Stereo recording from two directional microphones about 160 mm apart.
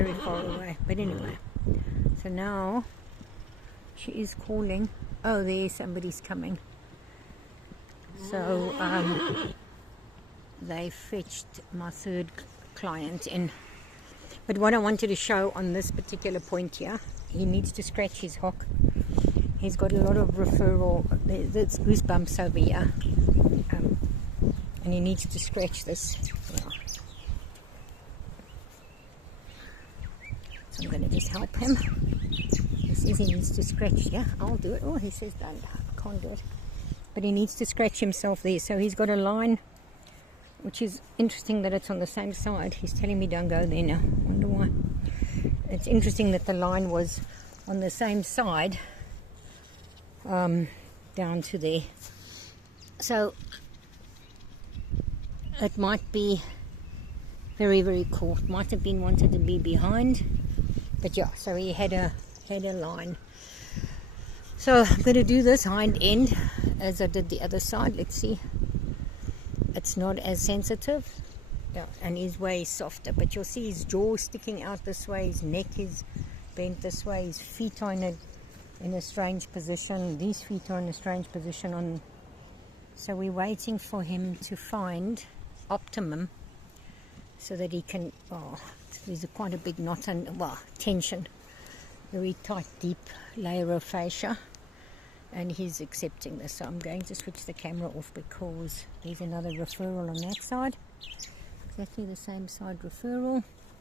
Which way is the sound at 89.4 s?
15° left (ahead or behind).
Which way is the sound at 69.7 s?
20° left (ahead or behind).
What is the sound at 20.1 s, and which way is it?
Speech, 15° left (ahead or behind).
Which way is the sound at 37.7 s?
40° right (ahead or behind).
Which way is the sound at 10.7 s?
Centre (ahead or behind).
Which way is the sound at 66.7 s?
25° left (ahead or behind).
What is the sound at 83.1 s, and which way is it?
Speech, 20° right (ahead or behind).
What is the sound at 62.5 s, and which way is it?
Speech, 30° right (ahead or behind).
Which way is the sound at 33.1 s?
20° right (ahead or behind).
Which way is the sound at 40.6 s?
40° right (ahead or behind).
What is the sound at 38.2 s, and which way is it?
Speech, 50° right (ahead or behind).